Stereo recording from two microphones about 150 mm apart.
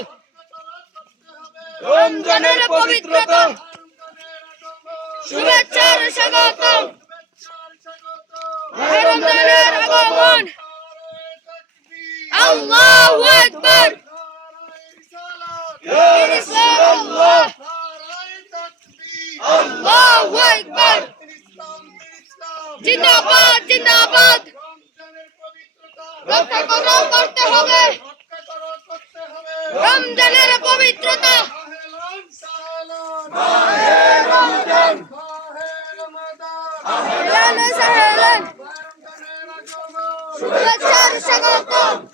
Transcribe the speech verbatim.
রমজানের পবিত্রতা শুভেচ্ছার স্বাগতম রমজানের আগমন আল্লাহু আকবার আল্লাহ আল্লাহু আকবার জিন্দাবাদ জিন্দাবাদ রক্ষা করো করতে হবে রমজানের পবিত্রতা মাহে রমজান আহলান সাহলান শুভেচ্ছার স্বাগতম।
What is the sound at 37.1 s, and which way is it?
Chatter, 15° right (ahead or behind).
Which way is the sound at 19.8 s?
15° left (ahead or behind).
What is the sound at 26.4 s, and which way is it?
Children playing, 25° left (ahead or behind).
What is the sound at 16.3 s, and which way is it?
Crowd, 15° left (ahead or behind).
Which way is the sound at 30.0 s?
25° left (ahead or behind).